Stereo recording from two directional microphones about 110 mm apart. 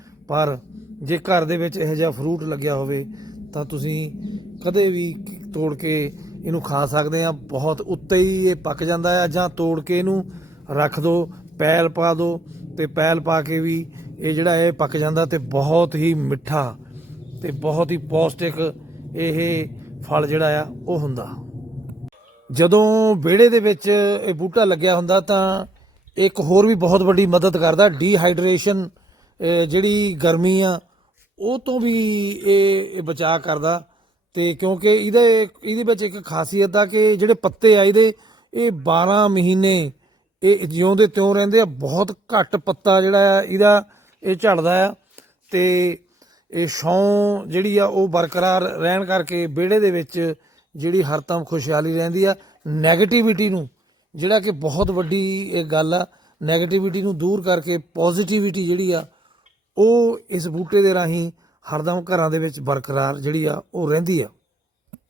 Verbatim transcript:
ਪਰ ਜੇ ਘਰ ਦੇ ਵਿੱਚ ਇਹੋ ਜਿਹਾ ਫਰੂਟ ਲੱਗਿਆ ਹੋਵੇ ਤਾਂ ਤੁਸੀਂ ਕਦੇ ਵੀ ਤੋੜ ਕੇ ਇਹਨੂੰ ਖਾ ਸਕਦੇ ਆ। ਬਹੁਤ ਉੱਤੇ ਹੀ ਇਹ ਪੱਕ ਜਾਂਦਾ ਆ, ਜਾਂ ਤੋੜ ਕੇ ਇਹਨੂੰ ਰੱਖ ਦਿਓ, ਪੈਲ ਪਾ ਦਿਓ ਅਤੇ ਪੈਲ ਪਾ ਕੇ ਵੀ ਇਹ ਜਿਹੜਾ ਇਹ ਪੱਕ ਜਾਂਦਾ। ਅਤੇ ਬਹੁਤ ਹੀ ਮਿੱਠਾ ਅਤੇ ਬਹੁਤ ਹੀ ਪੌਸ਼ਟਿਕ ਇਹ ਫਲ ਜਿਹੜਾ ਆ ਉਹ ਹੁੰਦਾ। ਜਦੋਂ ਵਿਹੜੇ ਦੇ ਵਿੱਚ ਇਹ ਬੂਟਾ ਲੱਗਿਆ ਹੁੰਦਾ ਤਾਂ ਇੱਕ ਹੋਰ ਵੀ ਬਹੁਤ ਵੱਡੀ ਮਦਦ ਕਰਦਾ, ਡੀਹਾਈਡਰੇਸ਼ਨ ਜਿਹੜੀ ਗਰਮੀ ਆ ਉਹ ਤੋਂ ਵੀ ਇਹ ਬਚਾਅ ਕਰਦਾ। ਅਤੇ ਕਿਉਂਕਿ ਇਹਦੇ ਇਹਦੇ ਵਿੱਚ ਇੱਕ ਖਾਸੀਅਤ ਆ ਕਿ ਜਿਹੜੇ ਪੱਤੇ ਆ ਇਹਦੇ ਇਹ ਬਾਰਾਂ ਮਹੀਨੇ ਇਹ ਜਿਉਂਦੇ ਤਿਉਂ ਰਹਿੰਦੇ ਆ। ਬਹੁਤ ਘੱਟ ਪੱਤਾ ਜਿਹੜਾ ਆ ਇਹਦਾ ਇਹ ਝੜਦਾ ਆ, ਅਤੇ ਇਹ ਛਾਂ ਜਿਹੜੀ ਆ ਉਹ ਬਰਕਰਾਰ ਰਹਿਣ ਕਰਕੇ ਵਿਹੜੇ ਦੇ ਵਿੱਚ ਜਿਹੜੀ ਹਰਦਮ ਖੁਸ਼ਹਾਲੀ ਰਹਿੰਦੀ ਆ। ਨੈਗੇਟਿਵਿਟੀ ਨੂੰ ਜਿਹੜਾ ਕਿ ਬਹੁਤ ਵੱਡੀ ਇਹ ਗੱਲ ਆ, ਨੈਗੇਟਿਵਿਟੀ ਨੂੰ ਦੂਰ ਕਰਕੇ ਪੋਜ਼ੀਟਿਵਿਟੀ ਜਿਹੜੀ ਆ ਉਹ ਇਸ ਬੂਟੇ ਦੇ ਰਾਹੀਂ ਹਰਦਮ ਘਰਾਂ ਦੇ ਵਿੱਚ ਬਰਕਰਾਰ ਜਿਹੜੀ ਆ ਉਹ ਰਹਿੰਦੀ ਆ।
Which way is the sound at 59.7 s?
40° right (ahead or behind).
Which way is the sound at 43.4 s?
25° right (ahead or behind).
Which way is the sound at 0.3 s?
30° right (ahead or behind).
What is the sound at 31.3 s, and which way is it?
Speech, 50° right (ahead or behind).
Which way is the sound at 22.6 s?
35° right (ahead or behind).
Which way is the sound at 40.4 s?
40° right (ahead or behind).